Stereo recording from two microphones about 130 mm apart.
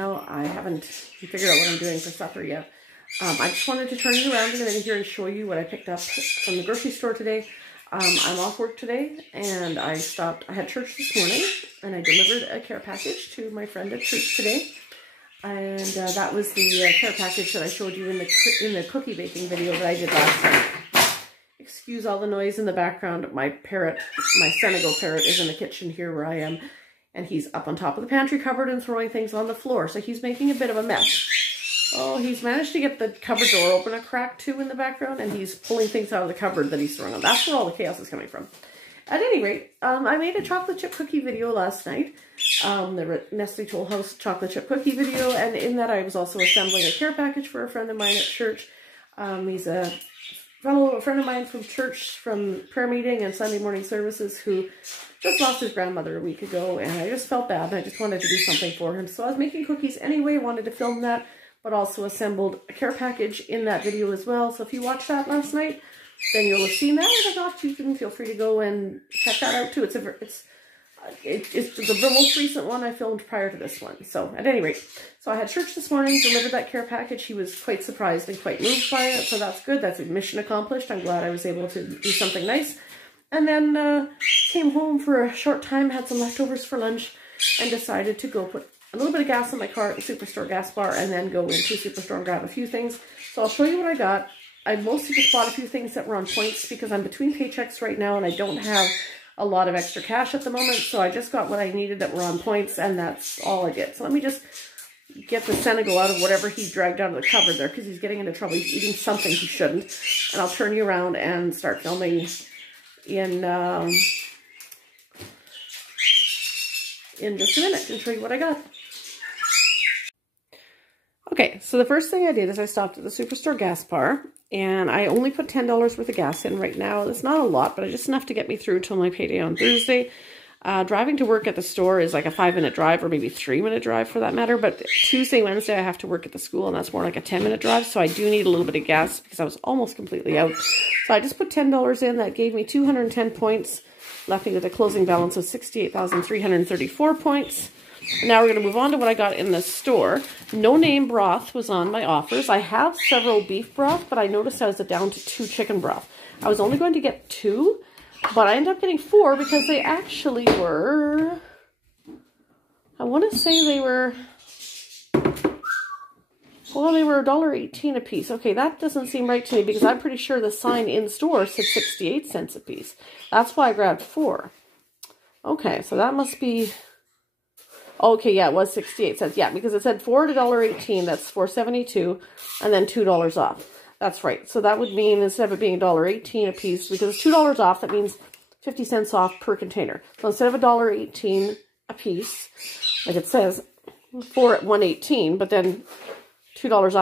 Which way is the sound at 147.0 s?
15° right (ahead or behind).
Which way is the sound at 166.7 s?
Centre (ahead or behind).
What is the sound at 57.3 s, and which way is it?
Speech, 15° right (ahead or behind).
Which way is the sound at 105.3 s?
15° right (ahead or behind).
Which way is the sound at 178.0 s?
10° left (ahead or behind).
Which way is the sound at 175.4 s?
10° left (ahead or behind).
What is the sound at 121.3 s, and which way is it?
A woman's voice, 10° right (ahead or behind).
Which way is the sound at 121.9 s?
25° right (ahead or behind).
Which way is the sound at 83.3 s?
15° right (ahead or behind).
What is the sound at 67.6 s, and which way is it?
Speech, 25° right (ahead or behind).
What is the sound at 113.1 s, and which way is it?
Speech, 15° right (ahead or behind).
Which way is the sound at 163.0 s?
5° left (ahead or behind).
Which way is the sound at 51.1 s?
10° right (ahead or behind).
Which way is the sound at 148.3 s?
Centre (ahead or behind).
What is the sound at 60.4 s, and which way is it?
A woman's voice, 10° right (ahead or behind).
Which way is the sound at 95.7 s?
15° right (ahead or behind).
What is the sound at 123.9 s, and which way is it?
Speech, 5° right (ahead or behind).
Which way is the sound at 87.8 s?
15° right (ahead or behind).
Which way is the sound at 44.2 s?
10° right (ahead or behind).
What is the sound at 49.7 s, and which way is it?
Speech, 10° right (ahead or behind).